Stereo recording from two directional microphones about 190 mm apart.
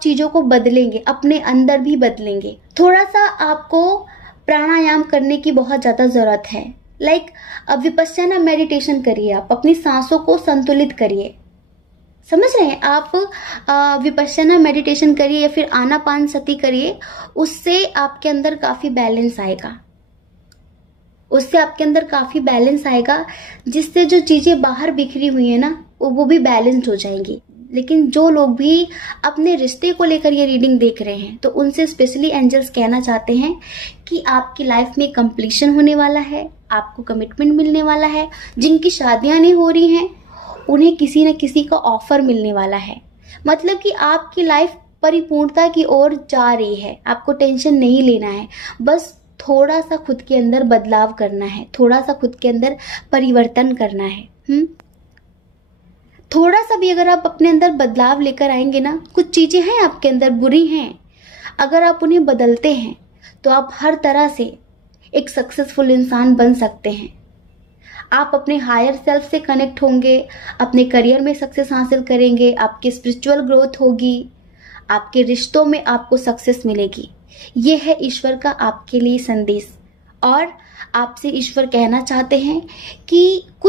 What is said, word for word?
चीज़ों को बदलेंगे, अपने अंदर भी बदलेंगे। थोड़ा सा आपको प्राणायाम करने की बहुत ज़्यादा ज़रूरत है। लाइक अब विपश्यना मेडिटेशन करिए, आप अपनी सांसों को संतुलित करिए। समझ रहे हैं आप? विपश्यना मेडिटेशन करिए या फिर आनापानसति करिए, उससे आपके अंदर काफ़ी बैलेंस आएगा, उससे आपके अंदर काफ़ी बैलेंस आएगा, जिससे जो चीज़ें बाहर बिखरी हुई है ना वो भी बैलेंस हो जाएंगी। लेकिन जो लोग भी अपने रिश्ते को लेकर ये रीडिंग देख रहे हैं तो उनसे स्पेशली एंजल्स कहना चाहते हैं कि आपकी लाइफ में कंप्लीशन होने वाला है, आपको कमिटमेंट मिलने वाला है। जिनकी शादियां नहीं हो रही हैं उन्हें किसी न किसी का ऑफर मिलने वाला है। मतलब कि आपकी लाइफ परिपूर्णता की ओर जा रही है। आपको टेंशन नहीं लेना है, बस थोड़ा सा खुद के अंदर बदलाव करना है, थोड़ा सा खुद के अंदर परिवर्तन करना है। हम्म थोड़ा सा भी अगर आप अपने अंदर बदलाव लेकर आएंगे ना, कुछ चीज़ें हैं आपके अंदर बुरी हैं, अगर आप उन्हें बदलते हैं तो आप हर तरह से एक सक्सेसफुल इंसान बन सकते हैं। आप अपने हायर सेल्फ से कनेक्ट होंगे, अपने करियर में सक्सेस हासिल करेंगे, आपकी स्पिरिचुअल ग्रोथ होगी, आपके रिश्तों में आपको सक्सेस मिलेगी। ये है ईश्वर का आपके लिए संदेश। और आपसे ईश्वर कहना चाहते हैं कि कुछ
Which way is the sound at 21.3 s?
45° right (ahead or behind).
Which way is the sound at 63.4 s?
50° right (ahead or behind).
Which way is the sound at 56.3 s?
45° right (ahead or behind).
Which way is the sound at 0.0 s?
45° right (ahead or behind).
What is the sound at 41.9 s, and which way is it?
A woman's voice, 45° right (ahead or behind).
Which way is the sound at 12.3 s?
45° right (ahead or behind).